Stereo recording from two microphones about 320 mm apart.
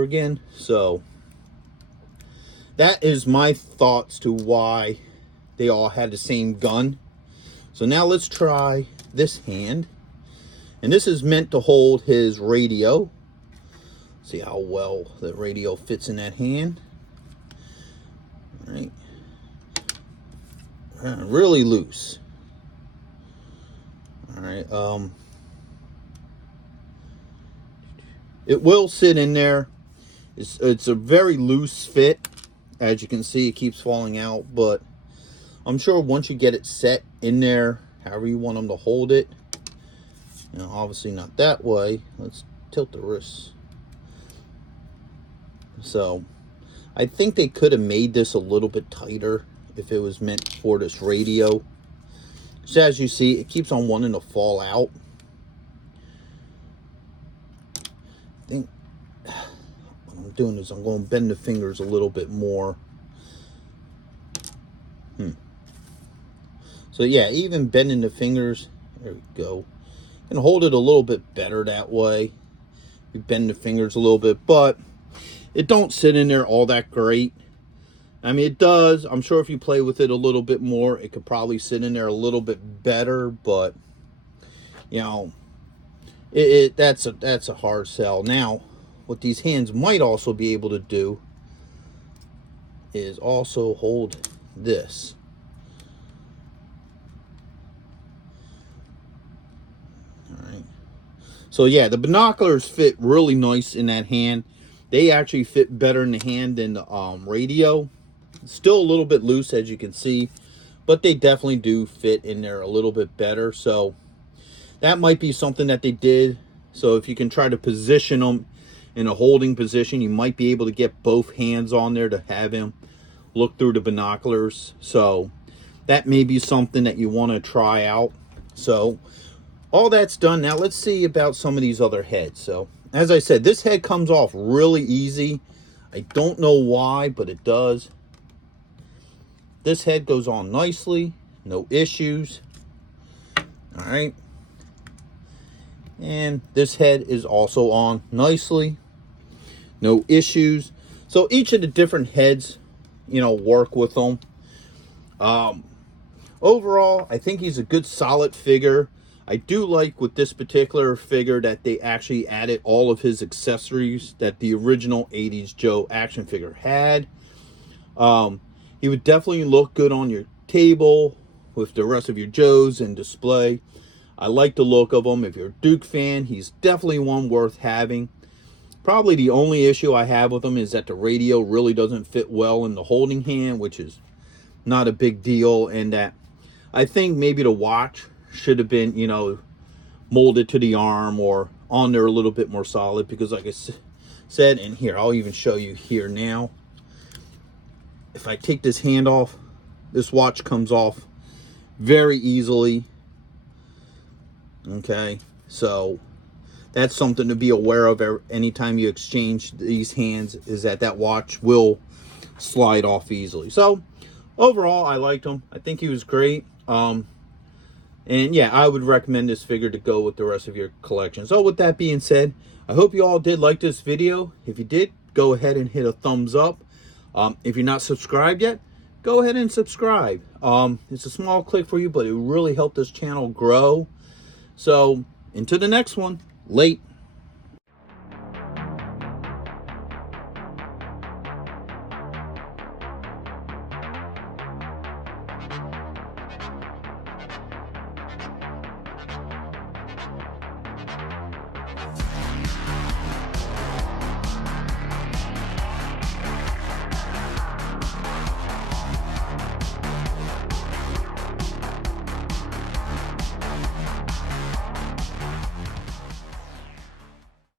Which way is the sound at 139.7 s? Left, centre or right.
Centre.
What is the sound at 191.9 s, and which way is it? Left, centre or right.
Speech, centre.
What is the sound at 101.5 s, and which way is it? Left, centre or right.
Speech, centre.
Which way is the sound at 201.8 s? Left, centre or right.
Centre.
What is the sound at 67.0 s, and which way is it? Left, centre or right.
Speech, centre.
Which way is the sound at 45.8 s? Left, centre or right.
Centre.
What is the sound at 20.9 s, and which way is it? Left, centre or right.
Speech, centre.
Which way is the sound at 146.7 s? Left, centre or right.
Centre.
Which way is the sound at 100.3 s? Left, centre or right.
Centre.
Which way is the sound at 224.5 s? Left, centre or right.
Centre.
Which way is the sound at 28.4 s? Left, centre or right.
Centre.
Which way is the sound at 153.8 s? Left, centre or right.
Centre.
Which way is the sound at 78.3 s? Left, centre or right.
Centre.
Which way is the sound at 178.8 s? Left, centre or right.
Centre.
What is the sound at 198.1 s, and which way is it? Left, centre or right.
Speech, centre.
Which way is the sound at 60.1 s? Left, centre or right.
Centre.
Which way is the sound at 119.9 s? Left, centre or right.
Centre.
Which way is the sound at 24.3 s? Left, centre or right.
Centre.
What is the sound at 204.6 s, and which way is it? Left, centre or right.
Speech, centre.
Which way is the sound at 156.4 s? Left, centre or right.
Centre.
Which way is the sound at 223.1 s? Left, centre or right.
Centre.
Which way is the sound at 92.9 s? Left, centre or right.
Centre.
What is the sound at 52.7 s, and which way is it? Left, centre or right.
Speech, centre.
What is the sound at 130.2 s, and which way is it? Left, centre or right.
Speech, centre.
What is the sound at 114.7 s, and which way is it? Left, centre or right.
Speech, centre.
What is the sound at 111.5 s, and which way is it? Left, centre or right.
Speech, centre.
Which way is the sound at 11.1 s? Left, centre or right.
Centre.